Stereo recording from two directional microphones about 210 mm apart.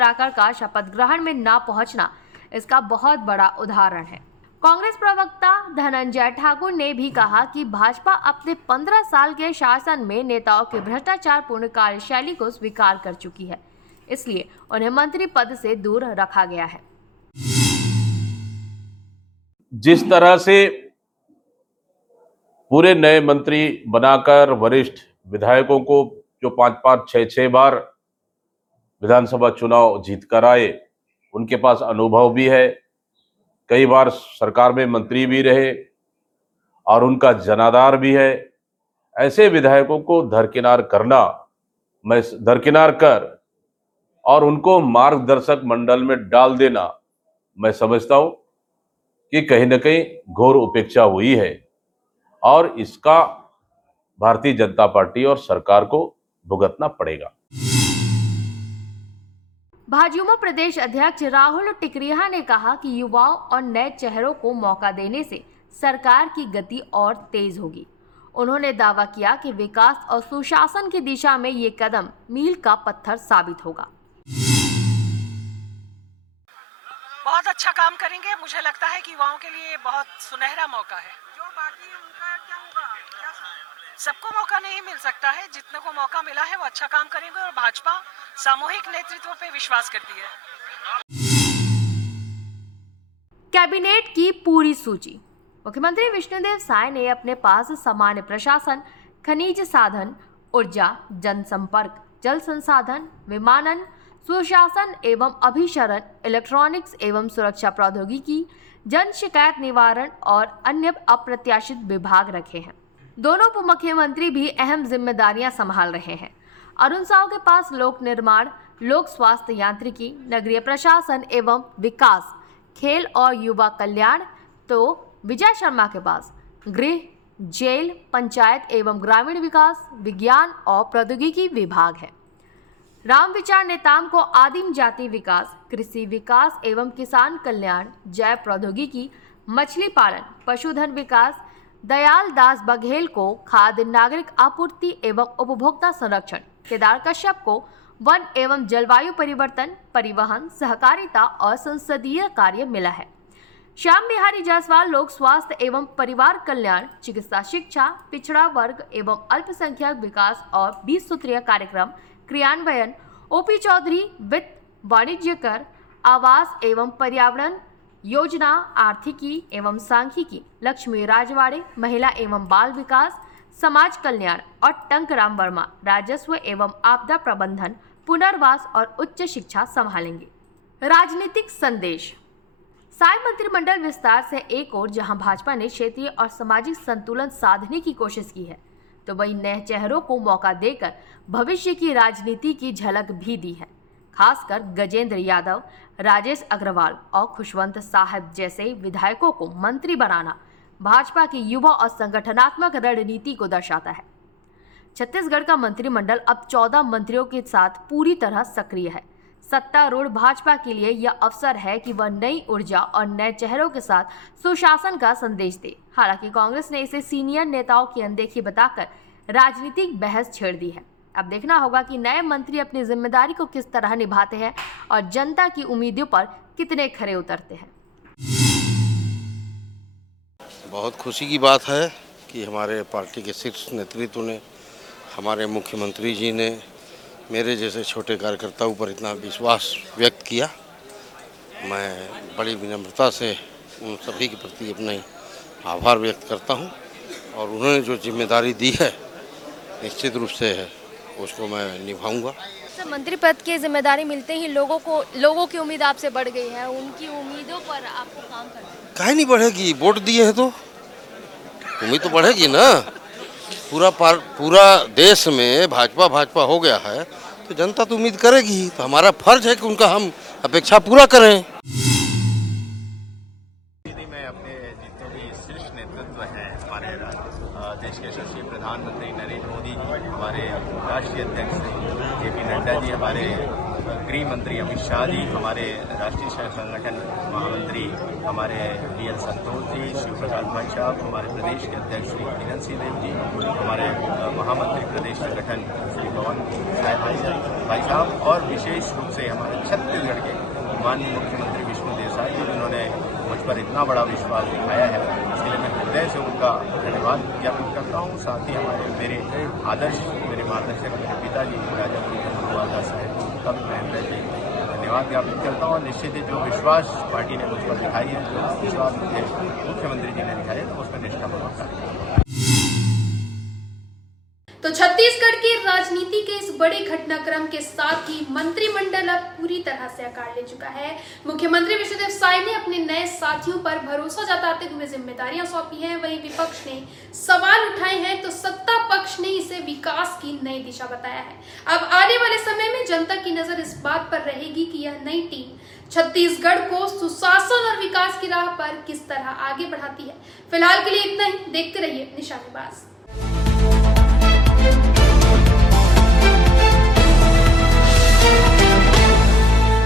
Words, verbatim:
ठाकर का शपथ ग्रहण में न पहुंचना इसका बहुत बड़ा उदाहरण है। कांग्रेस प्रवक्ता धनंजय ठाकुर ने भी कहा कि भाजपा अपने पंद्रह साल के शासन में नेताओं के भ्रष्टाचारपूर्ण कार्यशैली को स्वीकार कर चुकी है, इसलिए उन्हें मंत्री पद से दूर रखा गया है। जिस तरह से पूरे नए मंत्री बनाकर वरिष्ठ विधायकों को जो पांच पांच छह छह बार विधानसभा चुनाव जीत कर आए, उनके पास अनुभव भी है, कई बार सरकार में मंत्री भी रहे और उनका जनाधार भी है, ऐसे विधायकों को दरकिनार करना, मैं दरकिनार कर और उनको मार्गदर्शक मंडल में डाल देना, मैं समझता हूं कि कहीं न कहीं घोर उपेक्षा हुई है और इसका भारतीय जनता पार्टी और सरकार को भुगतना पड़ेगा। भाजयुमो प्रदेश अध्यक्ष राहुल टिकरिहा ने कहा कि युवाओं और नए चेहरों को मौका देने से सरकार की गति और तेज होगी। उन्होंने दावा किया कि विकास और सुशासन की दिशा में ये कदम मील का पत्थर साबित होगा। बहुत अच्छा काम करेंगे, मुझे लगता है कि युवाओं के लिए बहुत सुनहरा मौका है। जो बाकी उनका क्या होगा? सबको मौका नहीं मिल सकता है, जितने को मौका मिला है वो अच्छा काम करेंगे और भाजपा सामूहिक नेतृत्व पे विश्वास करती है। कैबिनेट की पूरी सूची। मुख्यमंत्री विष्णुदेव साय ने अपने पास सामान्य प्रशासन, खनिज साधन, ऊर्जा, जनसंपर्क, जल संसाधन, विमानन, सुशासन एवं अभिसरण, इलेक्ट्रॉनिक्स एवं सुरक्षा प्रौद्योगिकी, जन शिकायत निवारण और अन्य अप्रत्याशित विभाग रखे हैं। दोनों उप मुख्यमंत्री भी अहम जिम्मेदारियां संभाल रहे हैं। अरुण साव के पास लोक निर्माण, लोक स्वास्थ्य यांत्रिकी, नगरीय प्रशासन एवं विकास, खेल और युवा कल्याण, तो विजय शर्मा के पास गृह, जेल, पंचायत एवं ग्रामीण विकास, विज्ञान और प्रौद्योगिकी विभाग है। रामविचार नेताम को आदिम जाति विकास, कृषि विकास एवं किसान कल्याण, जैव प्रौद्योगिकी, मछली पालन, पशुधन विकास, दयाल दास बघेल को खाद्य नागरिक आपूर्ति एवं उपभोक्ता संरक्षण, केदार कश्यप को वन एवं जलवायु परिवर्तन, परिवहन, सहकारिता और संसदीय कार्य मिला है। श्याम बिहारी जायसवाल लोक स्वास्थ्य एवं परिवार कल्याण, चिकित्सा शिक्षा, पिछड़ा वर्ग एवं अल्पसंख्यक विकास और बीस सूत्रीय कार्यक्रम क्रियान्वयन, ओपी चौधरी वित्त, वाणिज्य कर, आवास एवं पर्यावरण योजना, आर्थिकी एवं सांख्यिकी, लक्ष्मी राजवाड़े महिला एवं बाल विकास, समाज कल्याण और टंकराम वर्मा राजस्व एवं आपदा प्रबंधन, पुनर्वास और उच्च शिक्षा संभालेंगे। राजनीतिक संदेश। साय मंत्रिमंडल विस्तार से एक और जहां भाजपा ने क्षेत्रीय और सामाजिक संतुलन साधने की कोशिश की है, तो वही नए चेहरों को मौका देकर भविष्य की राजनीति की झलक भी दी है। खासकर गजेंद्र यादव, राजेश अग्रवाल और खुशवंत साहब जैसे विधायकों को मंत्री बनाना भाजपा की युवा और संगठनात्मक रणनीति को दर्शाता है। छत्तीसगढ़ का मंत्रिमंडल अब चौदह मंत्रियों के साथ पूरी तरह सक्रिय है। सत्तारूढ़ भाजपा के लिए यह अवसर है कि वह नई ऊर्जा और नए चेहरों के साथ सुशासन का संदेश दे। हालांकि कांग्रेस ने इसे सीनियर नेताओं की अनदेखी बताकर राजनीतिक बहस छेड़ दी है। अब देखना होगा कि नए मंत्री अपनी जिम्मेदारी को किस तरह निभाते हैं और जनता की उम्मीदों पर कितने खरे उतरते हैं। बहुत खुशी की बात है कि हमारे पार्टी के शीर्ष नेतृत्व ने, हमारे मुख्यमंत्री जी ने मेरे जैसे छोटे कार्यकर्ताओं पर इतना विश्वास व्यक्त किया। मैं बड़ी विनम्रता से उन सभी के प्रति अपने आभार व्यक्त करता हूं और उन्होंने जो जिम्मेदारी दी है निश्चित रूप से है उसको मैं निभाऊंगा। मंत्री पद की जिम्मेदारी मिलते ही लोगों को लोगों की उम्मीद आपसे बढ़ गई है, उनकी उम्मीदों पर आपको काम करना है। काहे नहीं बढ़ेगी, वोट दिए हैं तो उम्मीद तो बढ़ेगी ना। पूरा पूरा देश में भाजपा भाजपा हो गया है तो जनता तो उम्मीद करेगी, तो हमारा फर्ज है कि उनका हम अपेक्षा पूरा करें। मैं अपने जितने भी शीर्ष नेतृत्व है, हमारे देश के यशस्वी प्रधानमंत्री नरेंद्र मोदी जी, हमारे राष्ट्रीय अध्यक्ष जे पी नड्डा जी, हमारे गृह मंत्री अमित शाह जी, हमारे राष्ट्रीय संगठन महामंत्री हमारे बी एल संतोष जी, शिव प्रकाश भाई, हमारे प्रदेश के अध्यक्ष श्री किरण सिंह देव जी, हमारे महामंत्री प्रदेश संगठन श्री पवन भाई साहब और विशेष रूप से हमारे छत्तीसगढ़ के माननीय मुख्यमंत्री विष्णु देसाई जी, जिन्होंने मुझ पर इतना बड़ा विश्वास दिखाया है, इसलिए मैं हृदय से उनका धन्यवाद ज्ञापित करता हूँ। साथ ही हमारे मेरे आदर्श मेरे मार्गदर्शक मेरे पिताजी राजा गुरुवादा साहब का भी मैं हृदय से धन्यवाद ज्ञापित करता हूँ। निश्चित ही जो विश्वास पार्टी ने मुझ पर दिखाई है, जो विश्वास मुझे मुख्यमंत्री जी ने दिखाया है, तो उसमें निष्ठापूर्वक कार्य करूंगा। तो छत्तीसगढ़ की राजनीति के इस बड़े घटनाक्रम के साथ ही मंत्रिमंडल अब पूरी तरह से आकार ले चुका है। मुख्यमंत्री विष्णुदेव साय ने अपने नए साथियों पर भरोसा जताते हुए जिम्मेदारियां सौंपी हैं। वहीं विपक्ष ने सवाल उठाए हैं तो सत्ता पक्ष ने इसे विकास की नई दिशा बताया है। अब आने वाले समय में जनता की नजर इस बात पर रहेगी कि यह नई टीम छत्तीसगढ़ को सुशासन और विकास की राह पर किस तरह आगे बढ़ाती है। फिलहाल के लिए इतना ही। देखते रहिए निशानेबाज।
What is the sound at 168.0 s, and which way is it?
A woman's voice, 55° left (ahead or behind).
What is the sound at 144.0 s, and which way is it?
A woman's voice, 55° left (ahead or behind).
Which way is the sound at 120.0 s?
50° left (ahead or behind).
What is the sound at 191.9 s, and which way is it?
A woman's voice, 60° left (ahead or behind).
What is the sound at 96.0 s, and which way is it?
A woman's voice, 55° left (ahead or behind).